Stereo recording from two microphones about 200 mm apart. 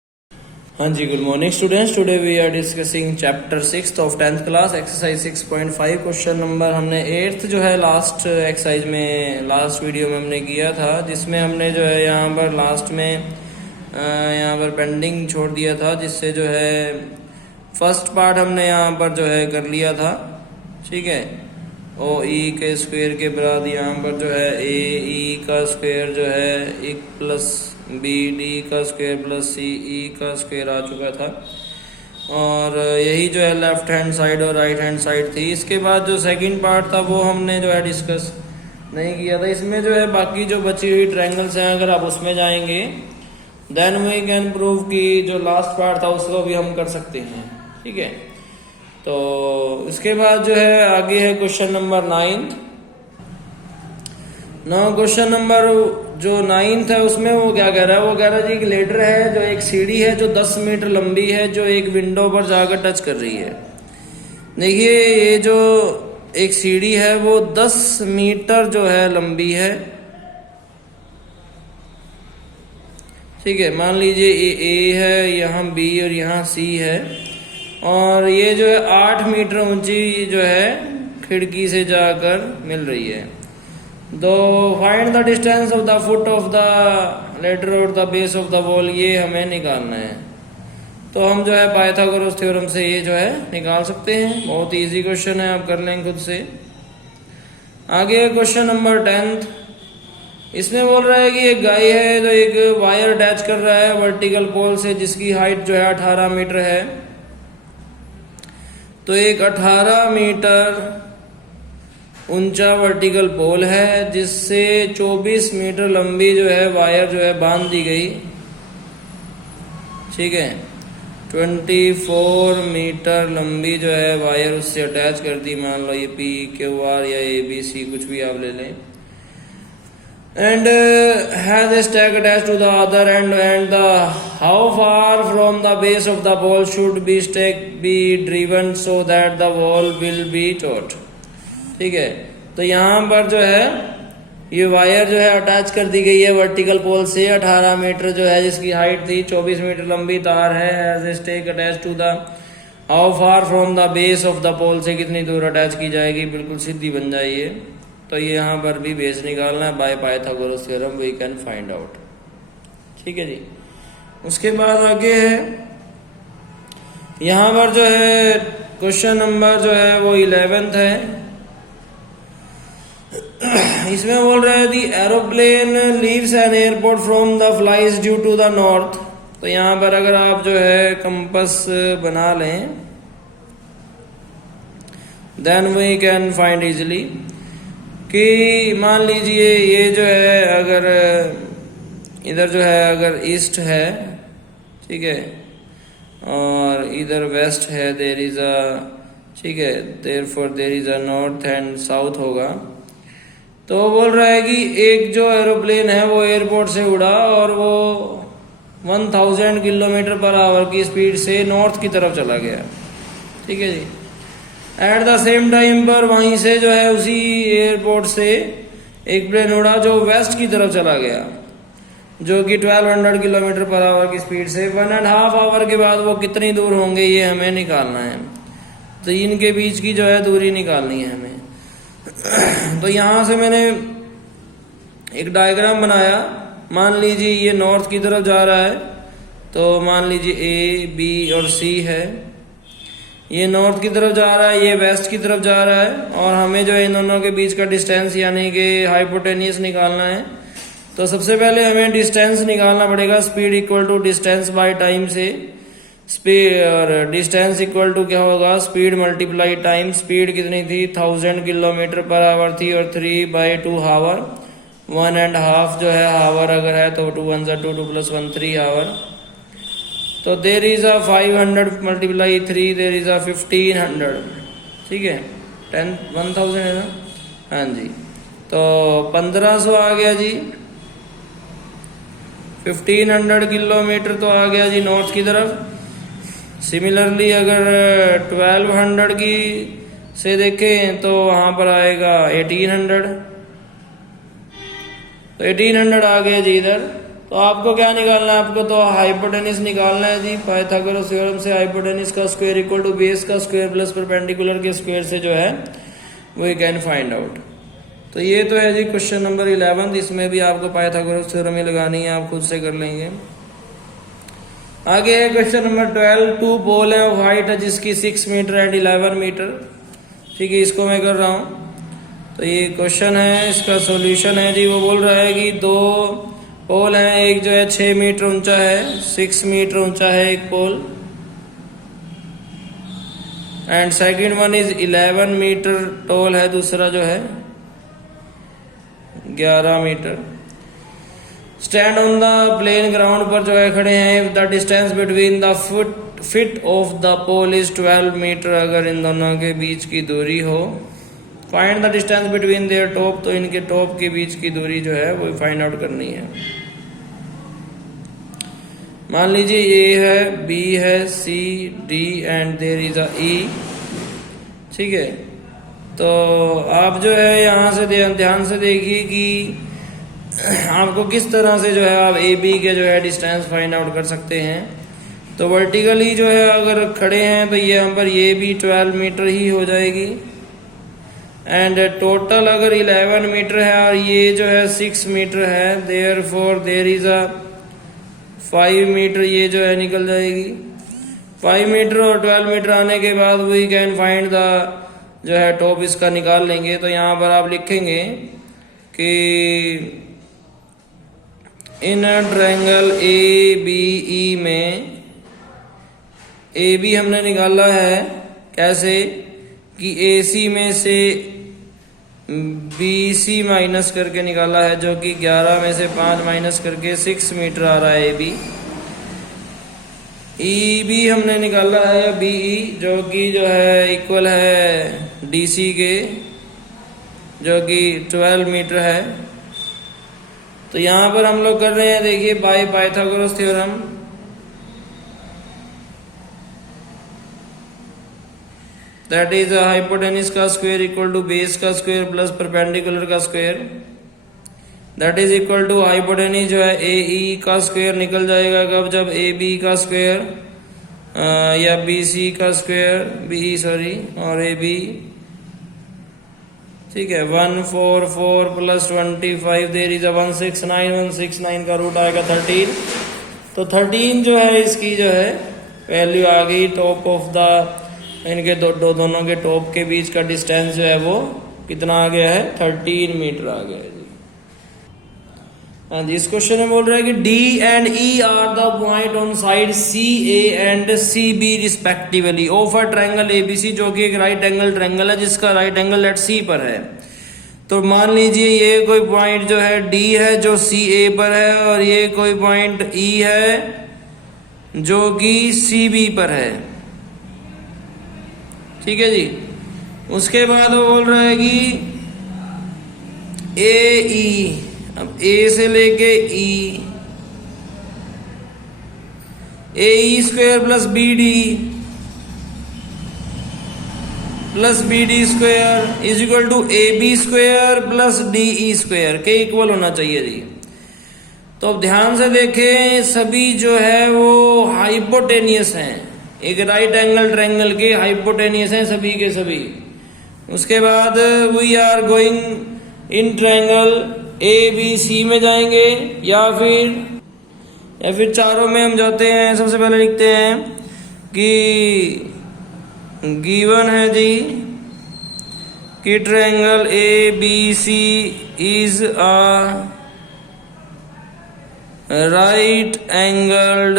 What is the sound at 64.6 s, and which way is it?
Speech, 50° right (ahead or behind).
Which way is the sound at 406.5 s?
50° right (ahead or behind).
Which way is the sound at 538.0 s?
40° right (ahead or behind).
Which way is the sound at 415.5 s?
50° right (ahead or behind).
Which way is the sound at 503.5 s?
50° right (ahead or behind).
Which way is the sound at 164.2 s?
55° right (ahead or behind).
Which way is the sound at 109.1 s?
50° right (ahead or behind).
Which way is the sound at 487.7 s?
50° right (ahead or behind).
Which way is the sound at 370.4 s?
50° right (ahead or behind).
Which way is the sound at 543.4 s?
60° right (ahead or behind).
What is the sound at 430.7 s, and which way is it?
Mantra, 45° right (ahead or behind).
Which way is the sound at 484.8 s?
55° right (ahead or behind).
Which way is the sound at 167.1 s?
40° right (ahead or behind).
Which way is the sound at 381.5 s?
45° right (ahead or behind).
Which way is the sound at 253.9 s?
45° right (ahead or behind).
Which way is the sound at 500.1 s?
55° right (ahead or behind).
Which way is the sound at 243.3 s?
50° right (ahead or behind).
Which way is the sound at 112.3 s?
50° right (ahead or behind).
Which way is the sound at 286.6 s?
50° right (ahead or behind).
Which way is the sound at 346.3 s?
50° right (ahead or behind).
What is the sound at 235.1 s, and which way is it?
Mantra, 50° right (ahead or behind).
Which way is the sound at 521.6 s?
50° right (ahead or behind).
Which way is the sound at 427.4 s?
50° right (ahead or behind).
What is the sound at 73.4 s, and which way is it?
A man's voice, 45° right (ahead or behind).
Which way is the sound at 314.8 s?
50° right (ahead or behind).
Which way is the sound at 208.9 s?
50° right (ahead or behind).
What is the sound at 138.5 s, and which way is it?
Speech, 50° right (ahead or behind).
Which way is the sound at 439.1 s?
55° right (ahead or behind).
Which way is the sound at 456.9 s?
50° right (ahead or behind).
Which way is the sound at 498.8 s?
55° right (ahead or behind).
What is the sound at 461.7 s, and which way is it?
Speech, 40° right (ahead or behind).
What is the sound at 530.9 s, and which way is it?
Music, 55° right (ahead or behind).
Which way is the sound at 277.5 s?
50° right (ahead or behind).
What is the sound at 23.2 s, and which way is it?
Mantra, 50° right (ahead or behind).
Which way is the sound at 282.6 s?
50° right (ahead or behind).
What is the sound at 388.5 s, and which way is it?
Mantra, 50° right (ahead or behind).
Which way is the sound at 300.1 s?
45° right (ahead or behind).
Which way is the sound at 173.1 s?
45° right (ahead or behind).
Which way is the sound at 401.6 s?
50° right (ahead or behind).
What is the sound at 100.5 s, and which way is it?
Chant, 50° right (ahead or behind).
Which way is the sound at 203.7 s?
50° right (ahead or behind).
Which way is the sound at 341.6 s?
50° right (ahead or behind).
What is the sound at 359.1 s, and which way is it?
A man's voice, 45° right (ahead or behind).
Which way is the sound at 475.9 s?
40° right (ahead or behind).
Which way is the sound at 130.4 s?
50° right (ahead or behind).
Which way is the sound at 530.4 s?
50° right (ahead or behind).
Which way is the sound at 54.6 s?
50° right (ahead or behind).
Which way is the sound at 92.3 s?
50° right (ahead or behind).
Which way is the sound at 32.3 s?
50° right (ahead or behind).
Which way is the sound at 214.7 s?
50° right (ahead or behind).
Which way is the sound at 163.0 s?
40° right (ahead or behind).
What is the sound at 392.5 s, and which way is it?
Mantra, 50° right (ahead or behind).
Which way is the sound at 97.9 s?
50° right (ahead or behind).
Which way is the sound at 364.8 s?
50° right (ahead or behind).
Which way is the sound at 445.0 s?
50° right (ahead or behind).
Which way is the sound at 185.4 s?
50° right (ahead or behind).